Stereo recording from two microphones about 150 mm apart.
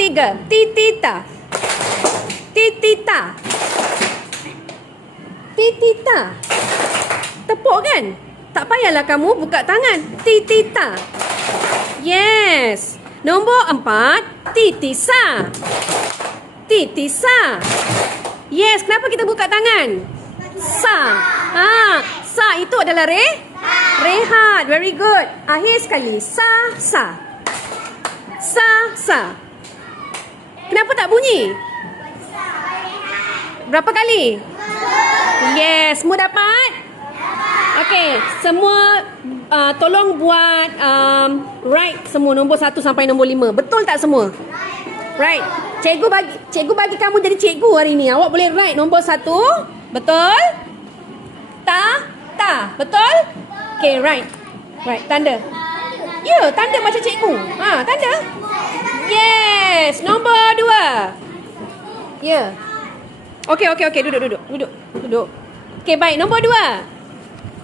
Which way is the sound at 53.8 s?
10° right (ahead or behind).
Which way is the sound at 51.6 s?
10° right (ahead or behind).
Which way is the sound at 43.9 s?
Centre (ahead or behind).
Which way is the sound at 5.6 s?
25° right (ahead or behind).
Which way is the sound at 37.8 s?
40° left (ahead or behind).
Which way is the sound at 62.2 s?
15° right (ahead or behind).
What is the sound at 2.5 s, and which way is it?
Speech, 5° right (ahead or behind).